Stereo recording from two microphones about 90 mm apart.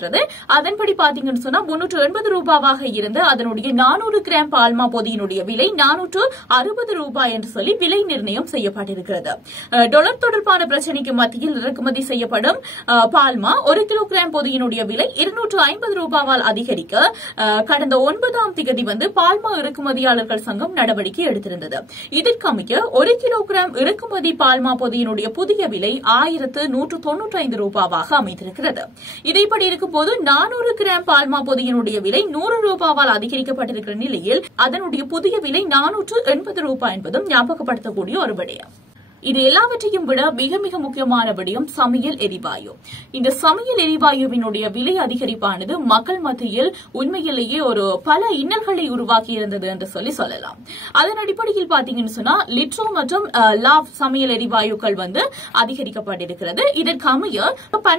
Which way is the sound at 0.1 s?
35° right (ahead or behind).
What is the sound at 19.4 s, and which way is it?
A woman's voice, 35° right (ahead or behind).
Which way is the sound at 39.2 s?
35° right (ahead or behind).